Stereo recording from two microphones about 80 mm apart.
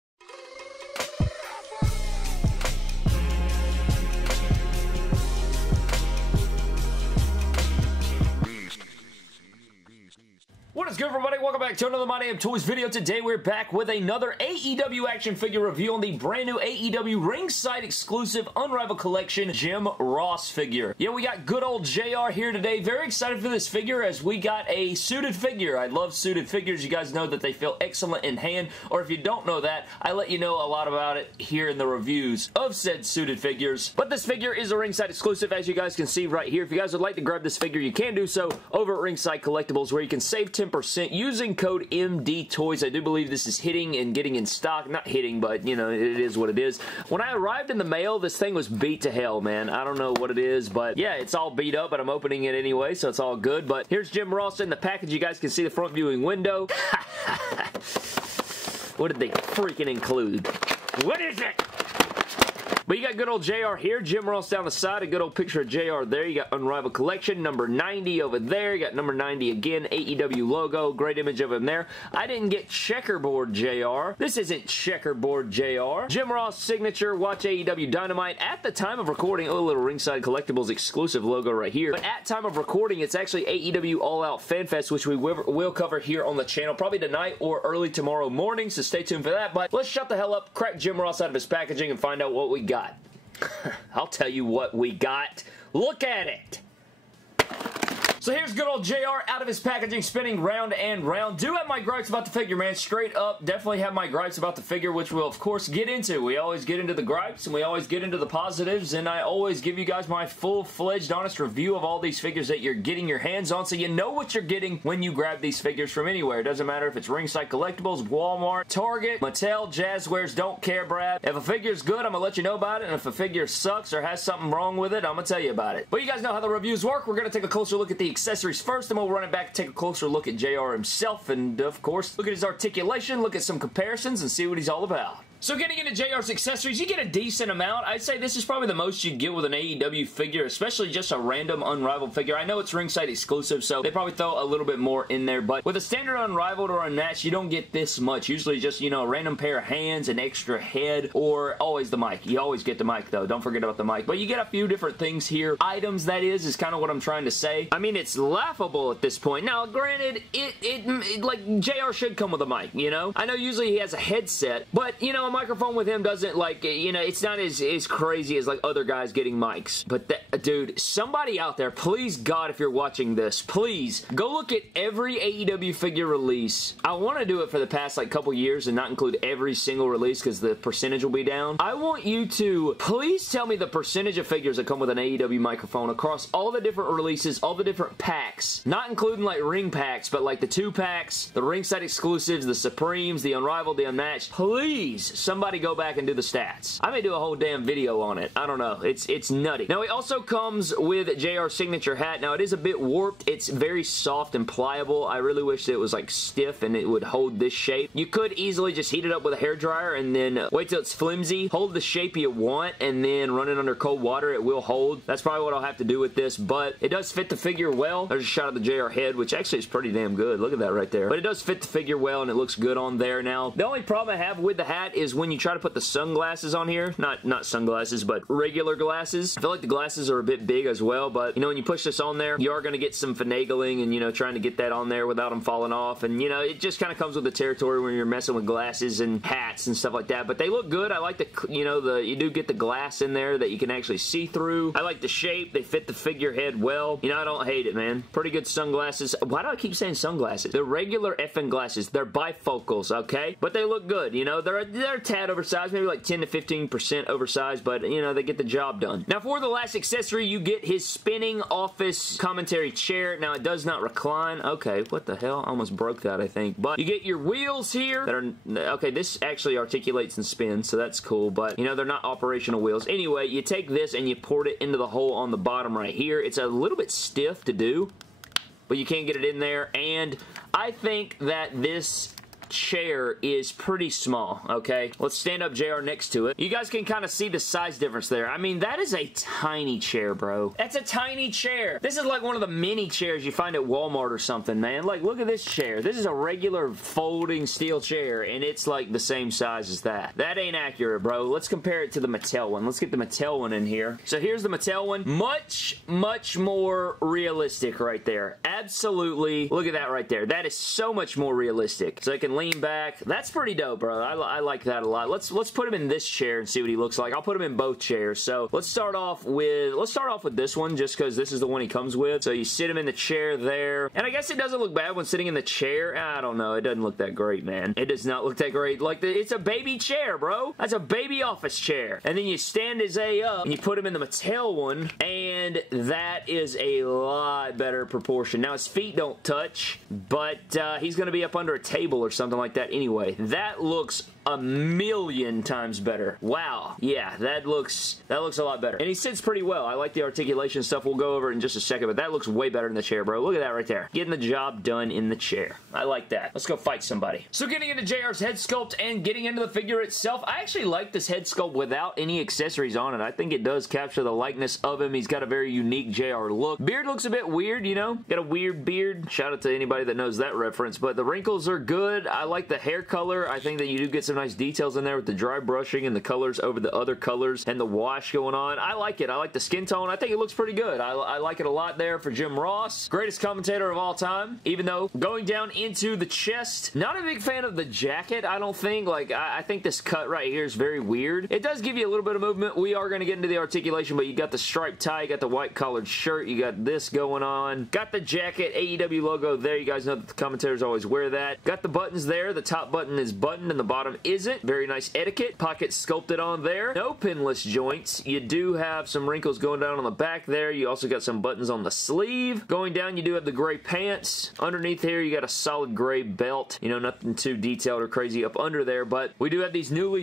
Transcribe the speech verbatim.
What is good, everybody? Welcome back to another My Damn Toys video. Today we're back with another A E W action figure review on the brand new A E W ringside exclusive Unrivaled Collection Jim Ross figure. Yeah, we got good old J R here today. Very excited for this figure as we got a suited figure. I love suited figures. You guys know that they feel excellent in hand, or if you don't know that, I let you know a lot about it here in the reviews of said suited figures. But this figure is a ringside exclusive, as you guys can see right here. If you guys would like to grab this figure, you can do so over at Ringside Collectibles, where you can save ten percent using code M D Toys. I do believe this is hitting and getting in stock. Not hitting, but, you know, it is what it is. When I arrived in the mail, this thing was beat to hell, man. I don't know what it is, but yeah, it's all beat up, but I'm opening it anyway, so it's all good. But here's Jim Ross in the package. You guys can see the front viewing window. What did they freaking include? What is it? But you got good old J R here, Jim Ross down the side, a good old picture of J R there. You got Unrivaled Collection, number ninety over there. You got number ninety again, A E W logo, great image of him there. I didn't get checkerboard J R. This isn't checkerboard J R. Jim Ross signature, watch A E W Dynamite. At the time of recording, oh, little Ringside Collectibles exclusive logo right here. But at time of recording, it's actually A E W All Out Fan Fest, which we will cover here on the channel, probably tonight or early tomorrow morning, so stay tuned for that. But let's shut the hell up, crack Jim Ross out of his packaging, and find out what we got. I'll tell you what we got. Look at it. So here's good old J R out of his packaging, spinning round and round. Do have my gripes about the figure, man. Straight up, definitely have my gripes about the figure, which we'll, of course, get into. We always get into the gripes, and we always get into the positives, and I always give you guys my full-fledged, honest review of all these figures that you're getting your hands on, so you know what you're getting when you grab these figures from anywhere. It doesn't matter if it's Ringside Collectibles, Walmart, Target, Mattel, Jazzwares, don't care, Brad. If a figure's good, I'm going to let you know about it, and if a figure sucks or has something wrong with it, I'm going to tell you about it. But you guys know how the reviews work. We're going to take a closer look at the accessories first, then we'll run it back and take a closer look at J R himself, and of course, look at his articulation, look at some comparisons, and see what he's all about. So getting into J R's accessories, you get a decent amount. I'd say this is probably the most you'd get with an A E W figure, especially just a random Unrivaled figure. I know it's ringside exclusive, so they probably throw a little bit more in there, but with a standard Unrivaled or a Natch, you don't get this much. Usually just, you know, a random pair of hands, an extra head, or always the mic. You always get the mic, though. Don't forget about the mic. But you get a few different things here. Items, that is, is kind of what I'm trying to say. I mean, it's laughable at this point. Now, granted, it, it, it like, J R should come with a mic, you know? I know usually he has a headset, but, you know, a microphone with him doesn't, like, you know, it's not as, as crazy as, like, other guys getting mics. But, that, dude, somebody out there, please, God, if you're watching this, please, go look at every A E W figure release. I want to do it for the past, like, couple years and not include every single release because the percentage will be down. I want you to, please tell me the percentage of figures that come with an A E W microphone across all the different releases, all the different packs. Not including, like, ring packs, but, like, the two packs, the ringside exclusives, the Supremes, the Unrivaled, the Unmatched. Please, somebody go back and do the stats. I may do a whole damn video on it. I don't know. It's it's nutty. Now, it also comes with J R's signature hat. Now, it is a bit warped. It's very soft and pliable. I really wish it was, like, stiff and it would hold this shape. You could easily just heat it up with a hairdryer and then wait till it's flimsy, hold the shape you want, and then run it under cold water. It will hold. That's probably what I'll have to do with this, but it does fit the figure well. There's a shot of the J R head, which actually is pretty damn good. Look at that right there. But it does fit the figure well, and it looks good on there. Now, the only problem I have with the hat That is when you try to put the sunglasses on here. Not, not sunglasses, but regular glasses. I feel like the glasses are a bit big as well, but, you know, when you push this on there, you are going to get some finagling and, you know, trying to get that on there without them falling off. And, you know, it just kind of comes with the territory when you're messing with glasses and hats and stuff like that. But they look good. I like the, you know, the you do get the glass in there that you can actually see through. I like the shape. They fit the figurehead well. You know, I don't hate it, man. Pretty good sunglasses. Why do I keep saying sunglasses? They're regular effing glasses. They're bifocals, okay? But they look good, you know? They're, they're a tad oversized, maybe like ten to fifteen percent oversized, but, you know, they get the job done. Now, for the last accessory, you get his spinning office commentary chair. Now, it does not recline. Okay, what the hell? I almost broke that, I think. But you get your wheels here that are... Okay, this actually articulates and spins, so that's cool, but, you know, they're not operational wheels. Anyway, you take this and you port it into the hole on the bottom right here. It's a little bit stiff to do, but you can get it in there, and I think that this chair is pretty small, okay? Let's stand up J R next to it. You guys can kind of see the size difference there. I mean, that is a tiny chair, bro. That's a tiny chair. This is like one of the mini chairs you find at Walmart or something, man. Like, look at this chair. This is a regular folding steel chair, and it's like the same size as that. That ain't accurate, bro. Let's compare it to the Mattel one. Let's get the Mattel one in here. So here's the Mattel one. Much, much more realistic right there. Absolutely. Look at that right there. That is so much more realistic. So I can lean back. That's pretty dope, bro. I, I like that a lot. Let's let's put him in this chair and see what he looks like. I'll put him in both chairs. So let's start off with let's start off with this one just because this is the one he comes with. So you sit him in the chair there, and I guess it doesn't look bad when sitting in the chair. I don't know. It doesn't look that great, man. It does not look that great. Like the, it's a baby chair, bro. That's a baby office chair. And then you stand his A up and you put him in the Mattel one, and that is a lot better proportion. Now his feet don't touch, but uh, he's going to be up under a table or something like that anyway. That looks a million times better. Wow. Yeah, that looks that looks a lot better. And he sits pretty well. I like the articulation stuff. We'll go over it in just a second, but that looks way better in the chair, bro. Look at that right there. Getting the job done in the chair. I like that. Let's go fight somebody. So getting into J R's head sculpt and getting into the figure itself, I actually like this head sculpt without any accessories on it. I think it does capture the likeness of him. He's got a very unique J R look. Beard looks a bit weird, you know? Got a weird beard. Shout out to anybody that knows that reference, but the wrinkles are good. I like the hair color. I think that you do get some nice details in there with the dry brushing and the colors over the other colors and the wash going on. I like it. I like the skin tone. I think it looks pretty good. I, I like it a lot there for Jim Ross. Greatest commentator of all time, even though going down into the chest, not a big fan of the jacket, I don't think. Like, I, I think this cut right here is very weird. It does give you a little bit of movement. We are going to get into the articulation, but you got the striped tie, you got the white collared shirt, you got this going on. Got the jacket, A E W logo there. You guys know that the commentators always wear that. Got the buttons there. The top button is buttoned and the bottom isn't. Very nice etiquette. Pocket sculpted on there. No pinless joints. You do have some wrinkles going down on the back there. You also got some buttons on the sleeve. Going down, you do have the gray pants. Underneath here, you got a solid gray belt. You know, nothing too detailed or crazy up under there, but we do have these newly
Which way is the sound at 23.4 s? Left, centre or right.
Centre.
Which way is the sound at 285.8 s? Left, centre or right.
Left.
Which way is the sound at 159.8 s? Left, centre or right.
Centre.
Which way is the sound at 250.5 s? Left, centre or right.
Centre.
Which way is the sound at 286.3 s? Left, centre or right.
Centre.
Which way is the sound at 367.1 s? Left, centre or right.
Centre.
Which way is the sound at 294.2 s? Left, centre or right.
Centre.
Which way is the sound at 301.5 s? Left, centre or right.
Right.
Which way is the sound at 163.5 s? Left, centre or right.
Centre.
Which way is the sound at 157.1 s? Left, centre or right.
Centre.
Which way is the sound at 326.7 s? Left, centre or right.
Centre.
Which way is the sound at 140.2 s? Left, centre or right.
Centre.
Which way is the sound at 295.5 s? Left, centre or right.
Centre.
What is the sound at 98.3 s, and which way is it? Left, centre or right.
Speech, centre.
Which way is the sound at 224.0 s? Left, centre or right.
Right.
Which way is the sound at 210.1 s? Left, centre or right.
Centre.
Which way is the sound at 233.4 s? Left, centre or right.
Centre.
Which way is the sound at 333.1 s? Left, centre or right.
Left.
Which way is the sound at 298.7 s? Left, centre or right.
Centre.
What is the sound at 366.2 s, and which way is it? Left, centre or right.
Speech, centre.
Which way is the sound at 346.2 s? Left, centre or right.
Centre.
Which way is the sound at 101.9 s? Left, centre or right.
Centre.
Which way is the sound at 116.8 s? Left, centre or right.
Centre.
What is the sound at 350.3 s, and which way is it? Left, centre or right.
Speech, centre.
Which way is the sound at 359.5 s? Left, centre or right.
Centre.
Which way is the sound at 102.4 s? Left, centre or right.
Centre.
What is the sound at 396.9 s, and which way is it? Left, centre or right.
Speech, centre.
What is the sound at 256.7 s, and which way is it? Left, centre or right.
Speech, centre.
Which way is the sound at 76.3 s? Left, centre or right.
Centre.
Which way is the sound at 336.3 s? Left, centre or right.
Left.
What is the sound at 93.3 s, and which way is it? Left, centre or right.
Speech, centre.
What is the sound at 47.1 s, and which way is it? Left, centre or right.
Speech, centre.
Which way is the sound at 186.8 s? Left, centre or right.
Centre.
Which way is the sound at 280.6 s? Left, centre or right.
Centre.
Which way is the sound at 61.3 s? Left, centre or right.
Centre.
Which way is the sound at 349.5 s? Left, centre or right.
Left.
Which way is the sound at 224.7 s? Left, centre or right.
Centre.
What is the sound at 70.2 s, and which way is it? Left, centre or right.
Speech, centre.